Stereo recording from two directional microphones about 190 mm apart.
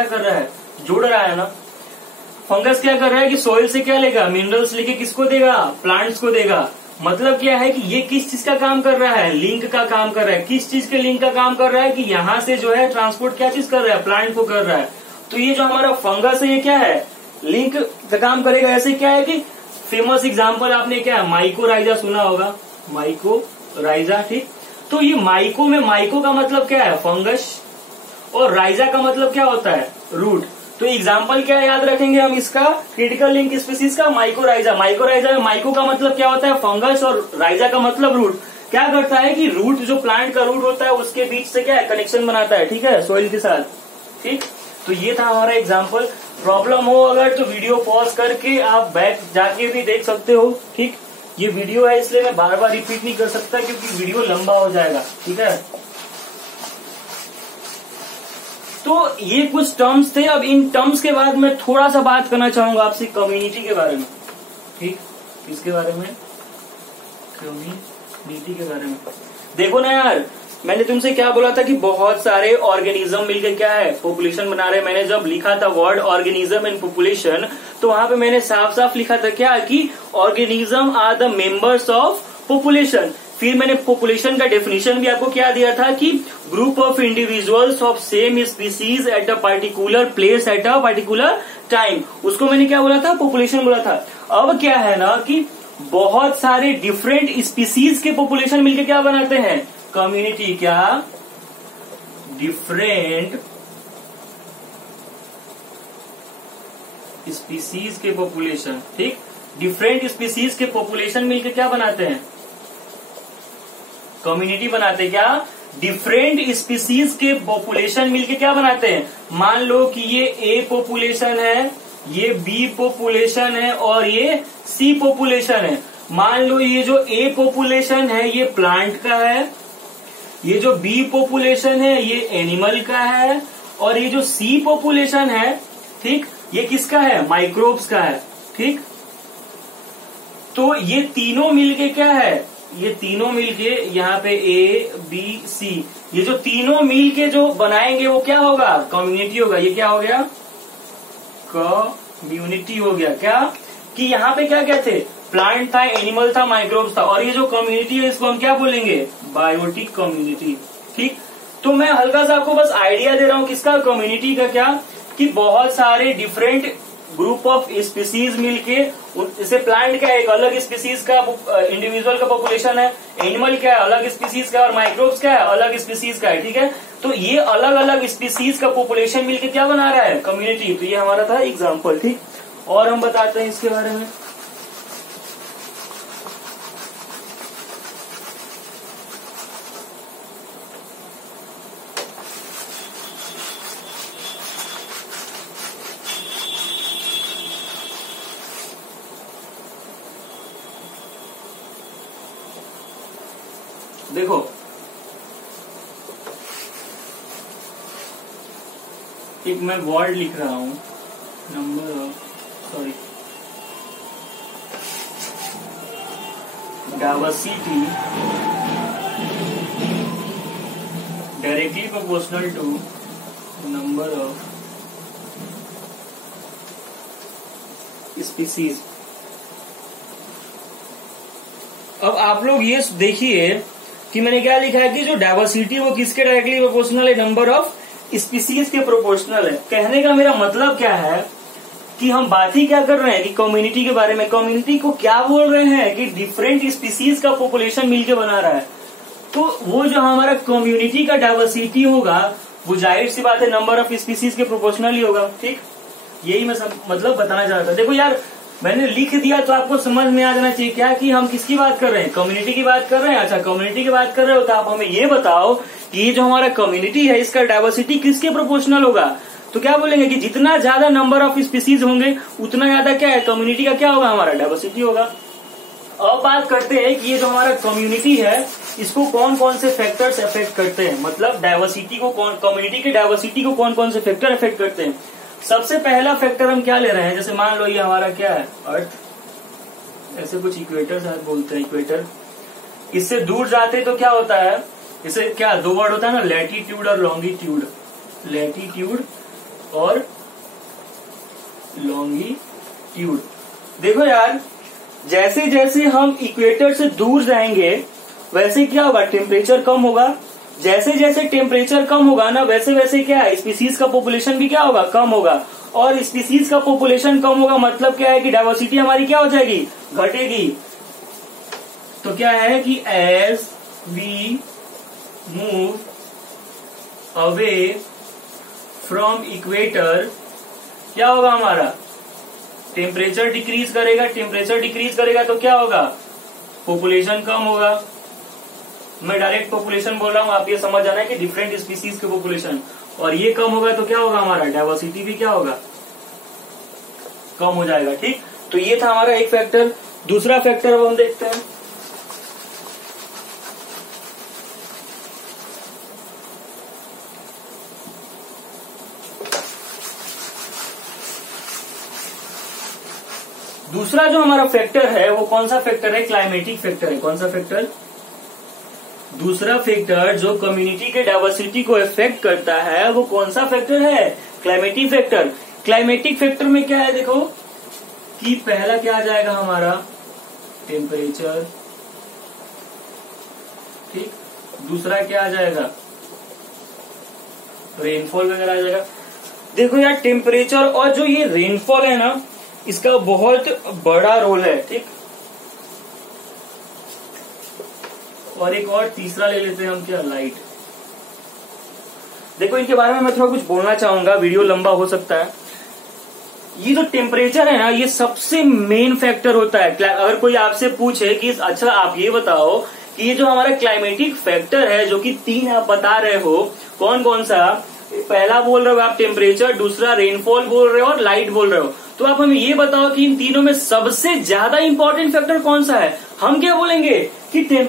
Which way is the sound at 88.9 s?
Centre (ahead or behind).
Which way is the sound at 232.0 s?
55° left (ahead or behind).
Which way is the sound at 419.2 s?
5° right (ahead or behind).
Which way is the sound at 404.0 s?
Centre (ahead or behind).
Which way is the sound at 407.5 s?
Centre (ahead or behind).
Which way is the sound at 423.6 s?
Centre (ahead or behind).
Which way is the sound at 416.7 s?
Centre (ahead or behind).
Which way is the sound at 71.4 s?
Centre (ahead or behind).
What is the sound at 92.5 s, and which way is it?
A man's voice, centre (ahead or behind).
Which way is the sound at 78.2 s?
Centre (ahead or behind).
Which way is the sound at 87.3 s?
Centre (ahead or behind).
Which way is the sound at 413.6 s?
Centre (ahead or behind).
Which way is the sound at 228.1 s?
25° left (ahead or behind).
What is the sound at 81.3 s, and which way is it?
A man's voice, centre (ahead or behind).